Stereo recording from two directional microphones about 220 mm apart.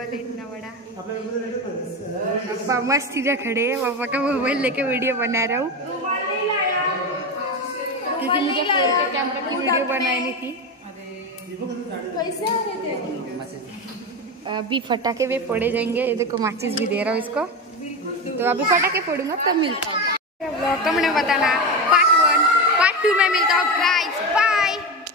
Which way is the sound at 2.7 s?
15° right (ahead or behind).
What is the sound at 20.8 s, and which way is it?
A woman's voice, centre (ahead or behind).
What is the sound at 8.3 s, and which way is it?
A woman's voice, 20° left (ahead or behind).